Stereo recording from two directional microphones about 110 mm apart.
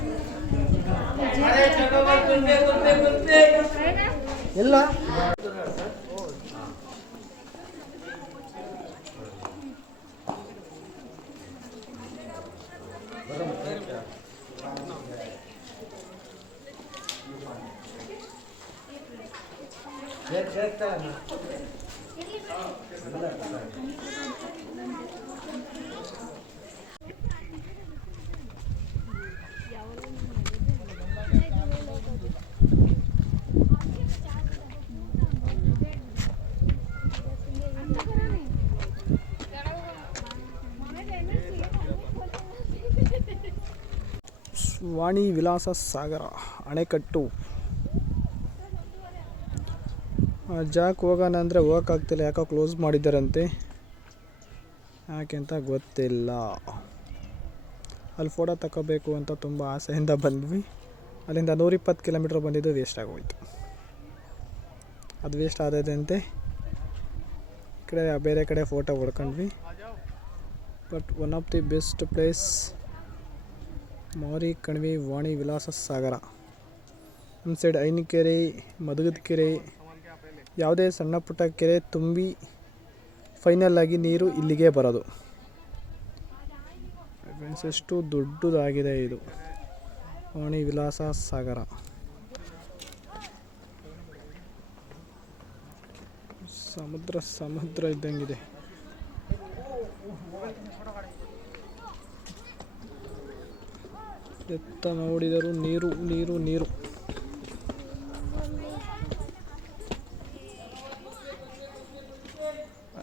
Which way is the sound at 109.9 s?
65° right (ahead or behind).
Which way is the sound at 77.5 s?
30° left (ahead or behind).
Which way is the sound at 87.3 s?
20° left (ahead or behind).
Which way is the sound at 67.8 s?
25° left (ahead or behind).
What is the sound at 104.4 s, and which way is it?
Speech, 15° left (ahead or behind).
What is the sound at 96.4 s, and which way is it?
Speech, 20° left (ahead or behind).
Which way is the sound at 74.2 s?
25° left (ahead or behind).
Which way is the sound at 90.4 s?
25° left (ahead or behind).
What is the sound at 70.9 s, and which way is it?
Speech, 20° left (ahead or behind).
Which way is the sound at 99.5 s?
35° right (ahead or behind).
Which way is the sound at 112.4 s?
45° right (ahead or behind).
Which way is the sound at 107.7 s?
40° right (ahead or behind).